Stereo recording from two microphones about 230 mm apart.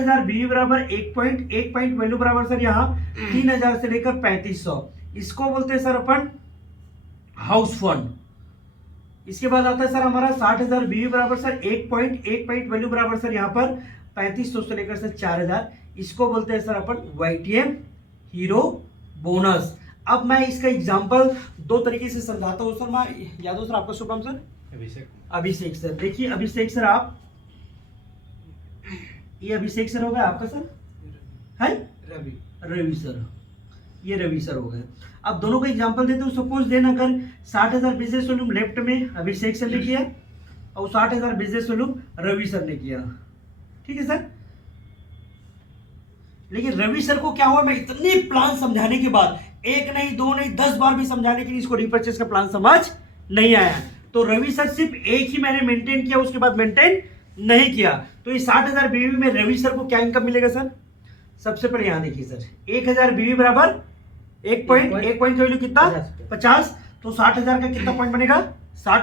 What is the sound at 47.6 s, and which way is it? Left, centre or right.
A man's voice, left.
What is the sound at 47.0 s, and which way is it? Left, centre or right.
Speech, centre.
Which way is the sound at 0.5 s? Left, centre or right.
Centre.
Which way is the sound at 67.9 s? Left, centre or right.
Centre.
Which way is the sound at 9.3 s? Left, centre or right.
Centre.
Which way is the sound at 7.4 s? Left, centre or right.
Centre.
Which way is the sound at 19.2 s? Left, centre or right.
Centre.